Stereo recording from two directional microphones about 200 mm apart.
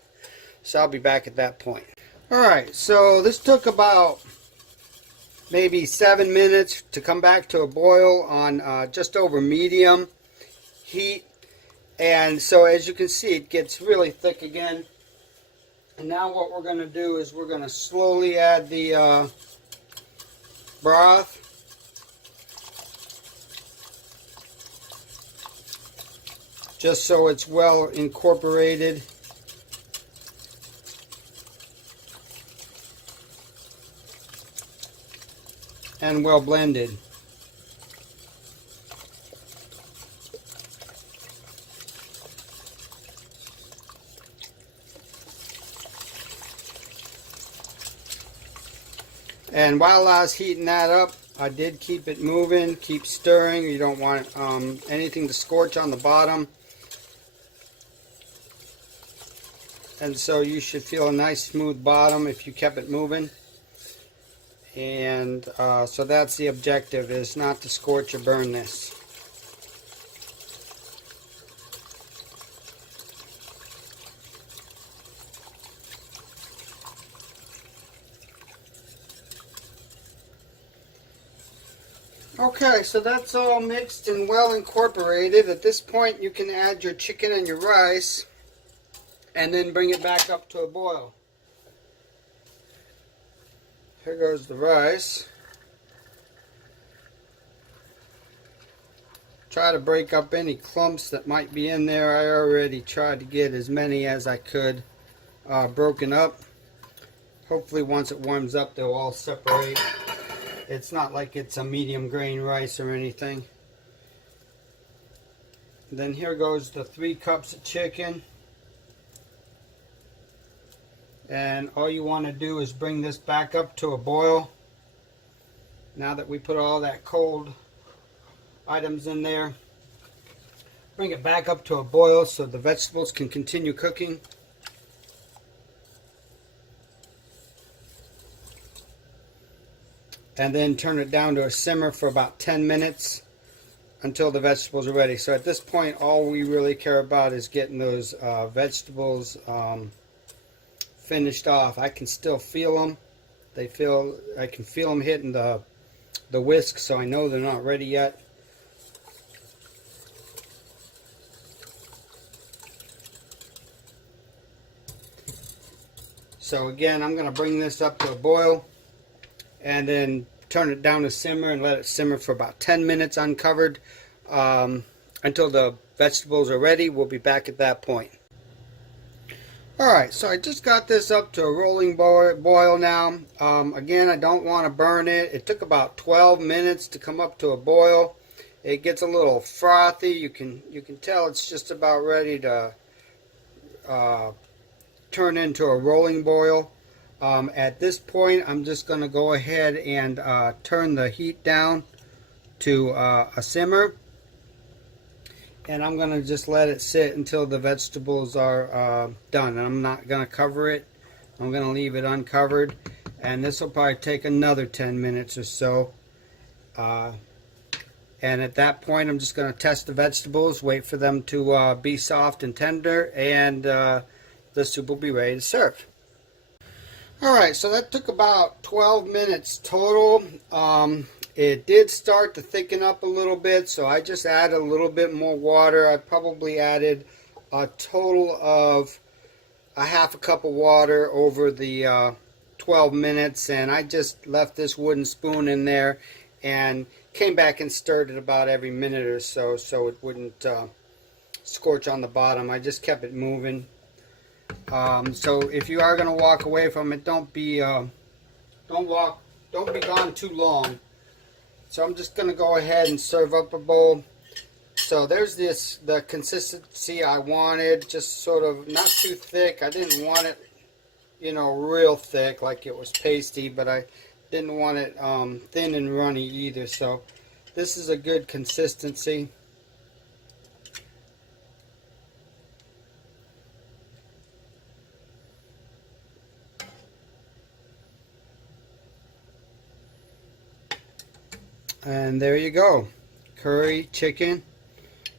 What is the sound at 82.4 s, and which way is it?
Speech, 55° right (ahead or behind).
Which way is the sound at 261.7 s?
55° right (ahead or behind).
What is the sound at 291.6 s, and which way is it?
Tick-tock, 55° right (ahead or behind).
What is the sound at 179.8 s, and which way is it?
Speech, 40° right (ahead or behind).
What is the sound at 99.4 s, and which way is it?
Speech, 50° right (ahead or behind).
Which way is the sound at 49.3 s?
55° right (ahead or behind).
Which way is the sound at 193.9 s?
55° right (ahead or behind).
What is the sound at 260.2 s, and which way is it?
Speech, 55° right (ahead or behind).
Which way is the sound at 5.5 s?
55° right (ahead or behind).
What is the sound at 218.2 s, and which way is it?
Speech, 60° right (ahead or behind).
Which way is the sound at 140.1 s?
50° right (ahead or behind).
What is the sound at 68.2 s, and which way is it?
Speech, 55° right (ahead or behind).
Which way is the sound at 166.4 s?
55° right (ahead or behind).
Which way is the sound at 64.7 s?
55° right (ahead or behind).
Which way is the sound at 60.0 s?
55° right (ahead or behind).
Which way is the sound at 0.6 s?
40° right (ahead or behind).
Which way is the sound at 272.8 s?
50° right (ahead or behind).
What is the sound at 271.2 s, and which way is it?
Speech, 50° right (ahead or behind).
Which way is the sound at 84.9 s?
55° right (ahead or behind).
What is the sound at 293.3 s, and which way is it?
Speech, 55° right (ahead or behind).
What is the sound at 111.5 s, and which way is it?
Speech, 45° right (ahead or behind).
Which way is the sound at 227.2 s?
55° right (ahead or behind).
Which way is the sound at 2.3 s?
55° right (ahead or behind).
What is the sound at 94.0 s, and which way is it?
Speech, 50° right (ahead or behind).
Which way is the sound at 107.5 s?
55° right (ahead or behind).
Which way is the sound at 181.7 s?
60° right (ahead or behind).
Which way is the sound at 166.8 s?
50° right (ahead or behind).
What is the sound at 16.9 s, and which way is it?
Speech, 50° right (ahead or behind).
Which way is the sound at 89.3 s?
55° right (ahead or behind).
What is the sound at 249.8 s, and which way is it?
Speech, 50° right (ahead or behind).